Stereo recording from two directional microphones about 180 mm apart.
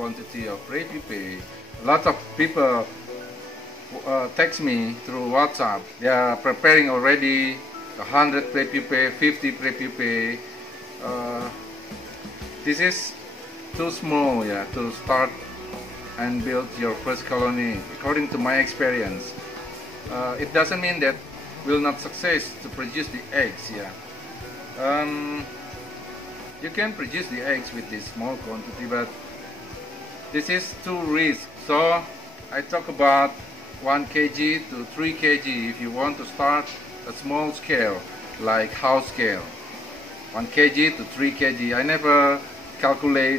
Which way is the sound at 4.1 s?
5° left (ahead or behind).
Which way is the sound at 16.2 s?
5° left (ahead or behind).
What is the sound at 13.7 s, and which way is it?
Speech, centre (ahead or behind).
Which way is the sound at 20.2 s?
Centre (ahead or behind).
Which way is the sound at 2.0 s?
5° left (ahead or behind).